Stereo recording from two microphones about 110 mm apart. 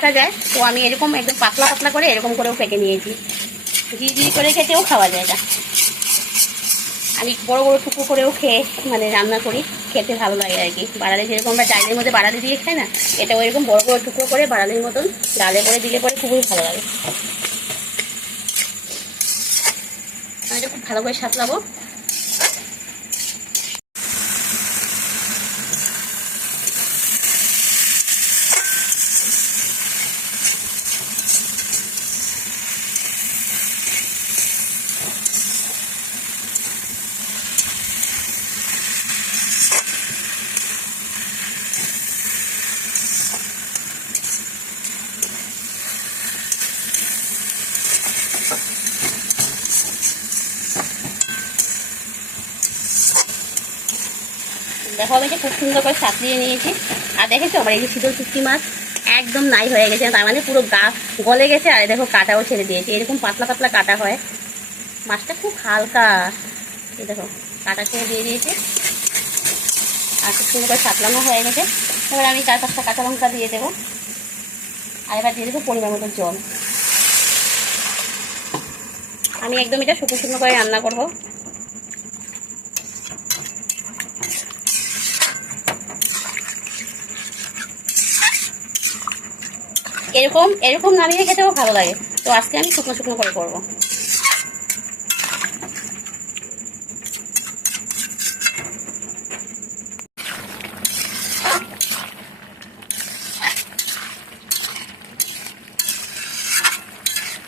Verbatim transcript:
যায়। তো আমি এরকম একদম পাতলা পাতলা করে এরকম করেও ফেটে নিয়েছি, ঝিঝি করে খেতেও খাওয়া যায় এটা। আমি বড় বড় টুকরো করেও খেয়ে মানে রান্না করি, খেতে ভালো লাগে আর কি। বাড়ালি যেরকম আমরা ডালের মধ্যে বাড়ালি দিয়ে খাই না, এটা ওইরকম বড় বড় টুকরো করে বাড়ালির মতন ডালে করে দিলে পরে খুবই ভালো লাগে। আমি এটা খুব ভালো করে সাঁতলাবো। দেখো আমি খুব সুন্দর করে সাঁতলিয়ে নিয়েছি। আর দেখেছো আমার এই যে শীতল শুটকি মাছ একদম নাই হয়ে গেছে, তার মানে পুরো গা গলে গেছে। আর দেখো কাটাও ছেড়ে দিয়েছে, এরকম পাতলা পাতলা কাটা হয়। মাছটা খুব হালকা, এই দেখো কাটা ছেড়ে দিয়ে দিয়েছে আর খুব সুন্দর করে সাঁতলানো হয়ে গেছে। এবার আমি চার পাঁচটা কাঁচা লঙ্কা দিয়ে দেবো, আর এবার দিয়ে দেবো পরিমাণ মতো জল। আমি একদম এটা শুকনো শুকনো করে রান্না করবো। এরকম এরকম নামিয়ে খেতেও ভালো লাগে, তো আজকে আমি শুকনো শুকনো করে করবো।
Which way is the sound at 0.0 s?
20° left (ahead or behind).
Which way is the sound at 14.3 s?
10° left (ahead or behind).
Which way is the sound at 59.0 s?
15° left (ahead or behind).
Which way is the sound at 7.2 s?
15° left (ahead or behind).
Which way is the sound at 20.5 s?
Centre (ahead or behind).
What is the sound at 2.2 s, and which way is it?
Speech, 10° left (ahead or behind).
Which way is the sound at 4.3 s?
5° left (ahead or behind).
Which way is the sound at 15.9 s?
15° left (ahead or behind).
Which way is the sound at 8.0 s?
5° left (ahead or behind).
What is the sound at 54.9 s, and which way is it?
Speech, 15° left (ahead or behind).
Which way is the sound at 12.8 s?
5° left (ahead or behind).